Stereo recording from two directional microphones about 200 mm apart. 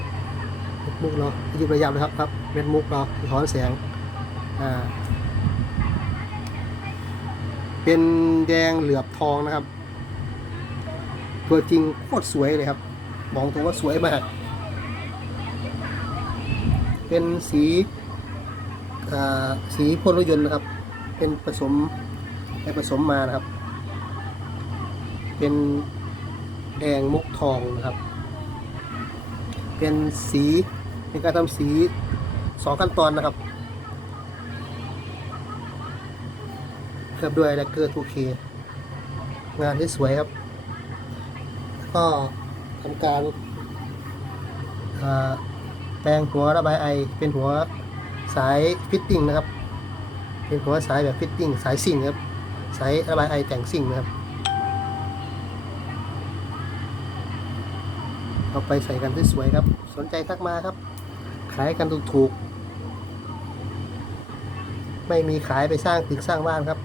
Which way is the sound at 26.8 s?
Centre (ahead or behind).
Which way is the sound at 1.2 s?
5° left (ahead or behind).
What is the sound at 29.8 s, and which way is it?
Speech, 10° right (ahead or behind).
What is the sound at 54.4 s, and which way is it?
Wind chime, 45° left (ahead or behind).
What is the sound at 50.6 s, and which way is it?
Speech, 5° left (ahead or behind).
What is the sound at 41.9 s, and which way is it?
Speech, 20° right (ahead or behind).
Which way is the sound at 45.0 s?
5° right (ahead or behind).